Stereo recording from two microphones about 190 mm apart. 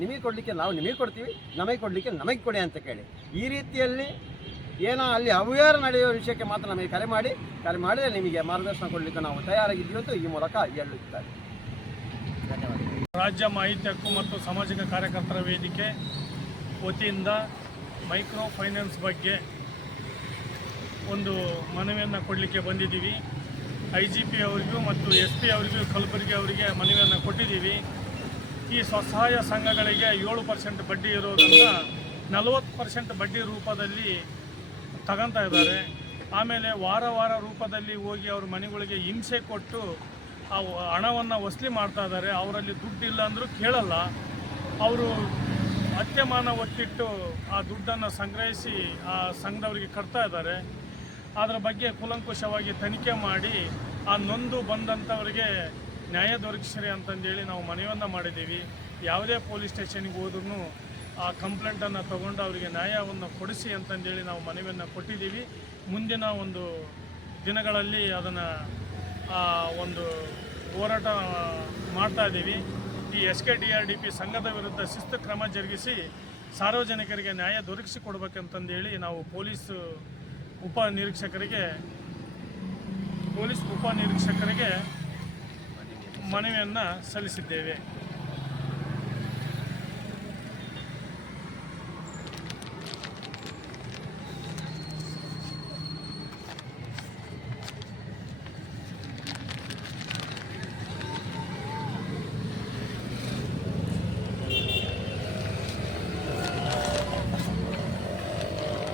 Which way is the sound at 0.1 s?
5° left (ahead or behind).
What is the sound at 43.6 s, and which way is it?
Speech, 15° right (ahead or behind).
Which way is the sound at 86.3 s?
15° right (ahead or behind).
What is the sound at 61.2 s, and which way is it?
Speech, 15° right (ahead or behind).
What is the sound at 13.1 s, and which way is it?
Speech, 10° right (ahead or behind).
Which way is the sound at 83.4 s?
15° right (ahead or behind).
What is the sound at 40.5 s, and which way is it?
Speech, 15° right (ahead or behind).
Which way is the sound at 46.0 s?
15° right (ahead or behind).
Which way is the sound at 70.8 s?
15° right (ahead or behind).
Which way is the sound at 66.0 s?
15° right (ahead or behind).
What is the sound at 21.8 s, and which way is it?
Speech, 15° right (ahead or behind).